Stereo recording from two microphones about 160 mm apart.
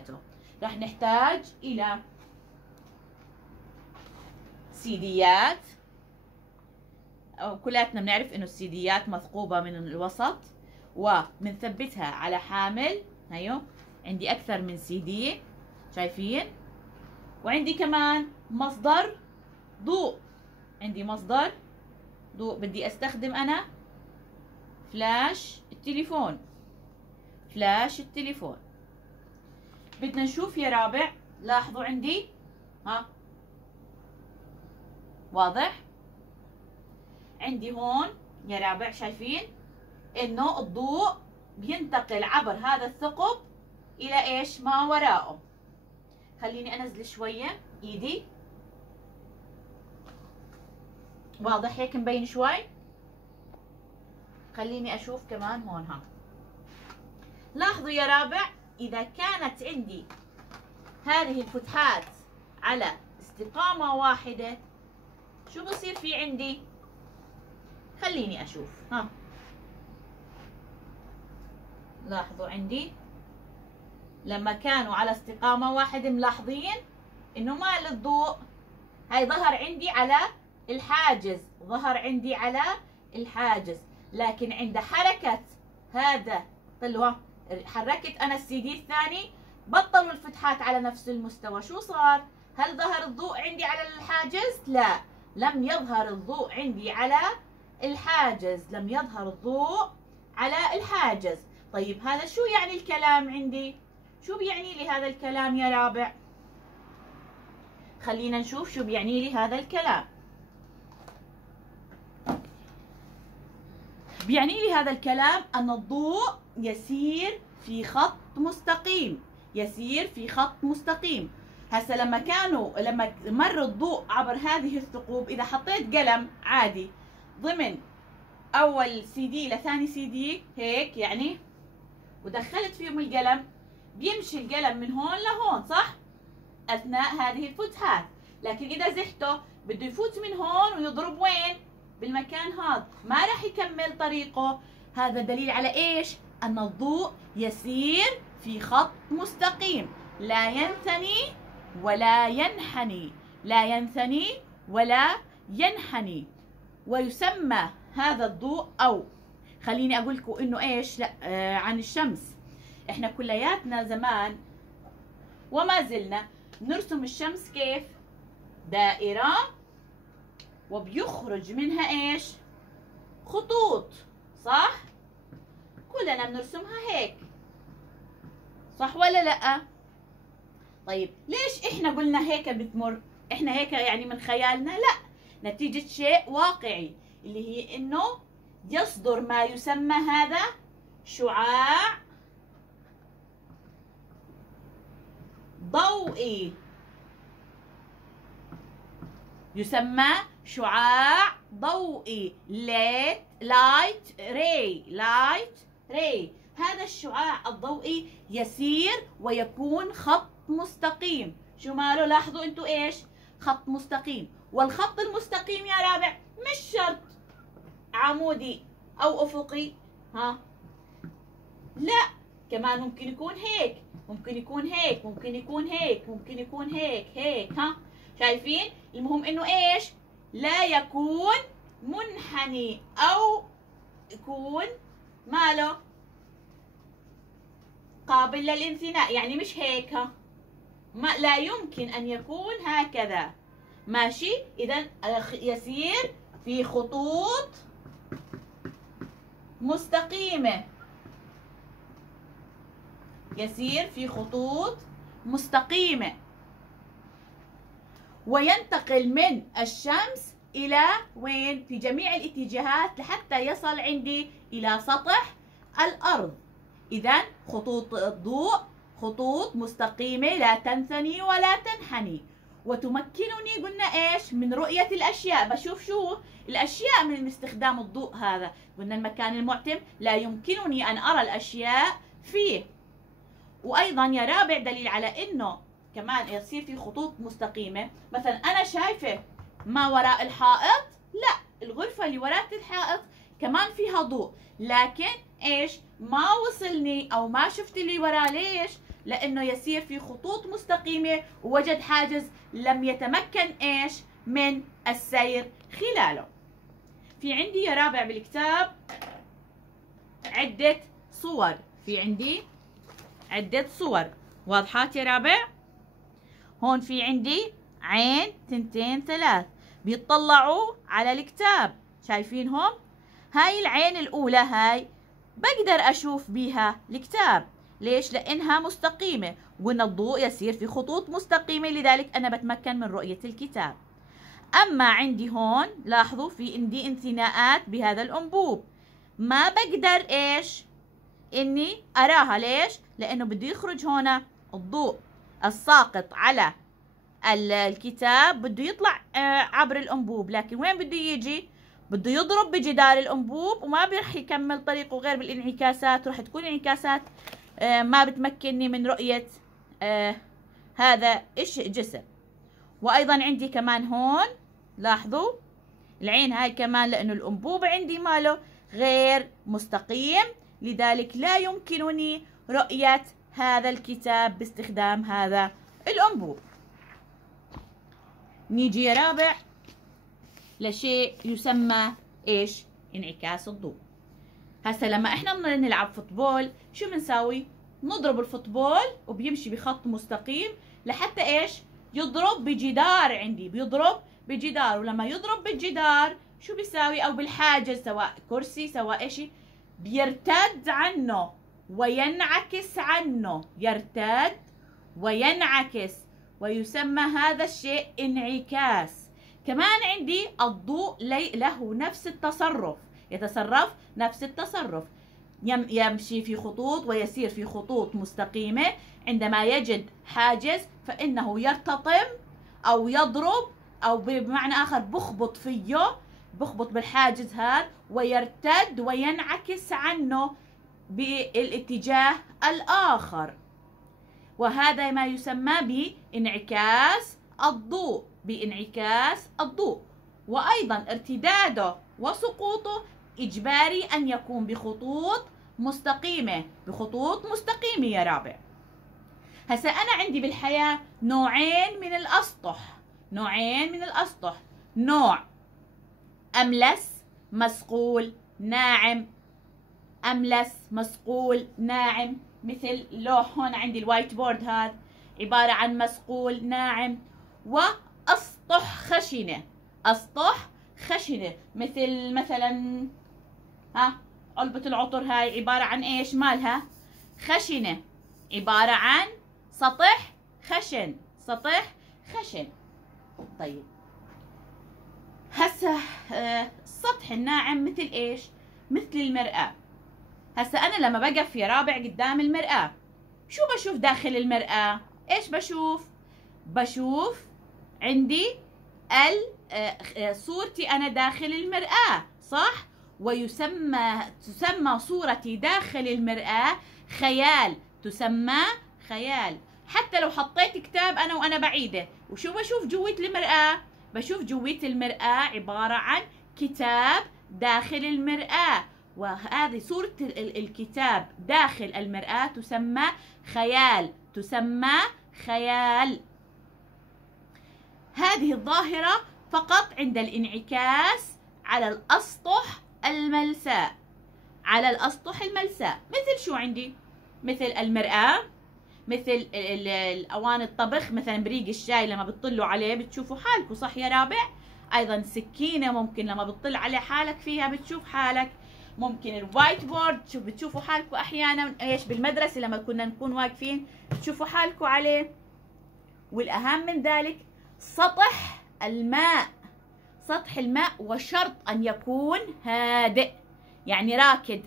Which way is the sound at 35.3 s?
5° left (ahead or behind).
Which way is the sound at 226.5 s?
10° right (ahead or behind).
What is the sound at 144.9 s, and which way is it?
A woman's voice, 15° left (ahead or behind).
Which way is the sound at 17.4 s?
5° right (ahead or behind).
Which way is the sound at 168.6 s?
10° right (ahead or behind).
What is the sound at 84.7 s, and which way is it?
A woman's voice, centre (ahead or behind).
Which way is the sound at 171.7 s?
10° right (ahead or behind).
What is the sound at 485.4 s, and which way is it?
A woman's voice, 10° left (ahead or behind).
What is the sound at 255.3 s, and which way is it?
A woman's voice, 5° left (ahead or behind).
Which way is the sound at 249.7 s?
5° right (ahead or behind).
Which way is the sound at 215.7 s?
10° right (ahead or behind).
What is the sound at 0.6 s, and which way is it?
A woman's voice, 5° right (ahead or behind).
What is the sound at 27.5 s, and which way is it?
Speech, 5° left (ahead or behind).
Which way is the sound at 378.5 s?
20° left (ahead or behind).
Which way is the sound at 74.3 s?
5° right (ahead or behind).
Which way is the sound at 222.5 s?
10° right (ahead or behind).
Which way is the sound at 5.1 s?
10° right (ahead or behind).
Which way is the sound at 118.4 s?
15° left (ahead or behind).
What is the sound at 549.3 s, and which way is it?
A woman's voice, 5° left (ahead or behind).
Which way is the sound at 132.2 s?
10° right (ahead or behind).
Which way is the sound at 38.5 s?
10° right (ahead or behind).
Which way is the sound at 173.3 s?
5° right (ahead or behind).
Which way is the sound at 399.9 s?
10° left (ahead or behind).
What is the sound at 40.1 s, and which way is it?
A woman's voice, 5° right (ahead or behind).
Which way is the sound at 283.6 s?
10° left (ahead or behind).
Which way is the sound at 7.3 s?
5° left (ahead or behind).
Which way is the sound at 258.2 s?
20° left (ahead or behind).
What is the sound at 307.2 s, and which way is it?
A woman's voice, 10° left (ahead or behind).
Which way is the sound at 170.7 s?
5° left (ahead or behind).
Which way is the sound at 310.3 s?
Centre (ahead or behind).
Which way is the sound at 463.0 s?
10° right (ahead or behind).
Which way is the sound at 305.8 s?
15° left (ahead or behind).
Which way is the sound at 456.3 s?
5° left (ahead or behind).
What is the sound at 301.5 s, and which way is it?
A woman's voice, 10° left (ahead or behind).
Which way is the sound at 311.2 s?
15° left (ahead or behind).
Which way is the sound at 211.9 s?
5° right (ahead or behind).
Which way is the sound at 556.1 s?
15° left (ahead or behind).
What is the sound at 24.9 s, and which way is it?
Speech, 5° left (ahead or behind).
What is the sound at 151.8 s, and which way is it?
A woman's voice, 5° left (ahead or behind).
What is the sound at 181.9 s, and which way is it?
A woman's voice, 5° left (ahead or behind).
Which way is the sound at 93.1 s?
15° left (ahead or behind).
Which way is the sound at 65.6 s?
5° right (ahead or behind).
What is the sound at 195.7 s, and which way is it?
A woman's voice, 5° right (ahead or behind).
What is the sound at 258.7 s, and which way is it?
A woman's voice, 20° left (ahead or behind).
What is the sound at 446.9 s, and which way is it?
A woman's voice, centre (ahead or behind).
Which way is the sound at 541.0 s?
Centre (ahead or behind).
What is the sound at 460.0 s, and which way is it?
A woman's voice, 5° left (ahead or behind).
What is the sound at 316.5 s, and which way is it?
A woman's voice, centre (ahead or behind).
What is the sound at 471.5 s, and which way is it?
A woman's voice, 5° right (ahead or behind).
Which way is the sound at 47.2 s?
5° right (ahead or behind).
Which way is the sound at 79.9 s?
5° right (ahead or behind).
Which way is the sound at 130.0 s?
10° left (ahead or behind).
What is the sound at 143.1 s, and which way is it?
A woman's voice, 10° right (ahead or behind).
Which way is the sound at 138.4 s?
10° right (ahead or behind).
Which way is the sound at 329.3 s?
10° right (ahead or behind).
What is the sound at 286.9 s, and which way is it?
A woman's voice, 5° left (ahead or behind).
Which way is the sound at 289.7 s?
10° left (ahead or behind).